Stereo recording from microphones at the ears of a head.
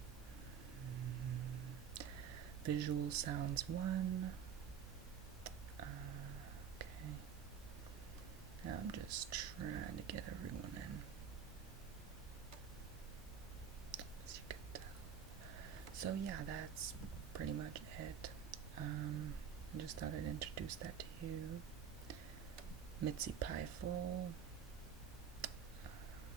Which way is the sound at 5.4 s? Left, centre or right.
Right.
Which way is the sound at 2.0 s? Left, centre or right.
Right.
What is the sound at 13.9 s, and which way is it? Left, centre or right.
Whispering, right.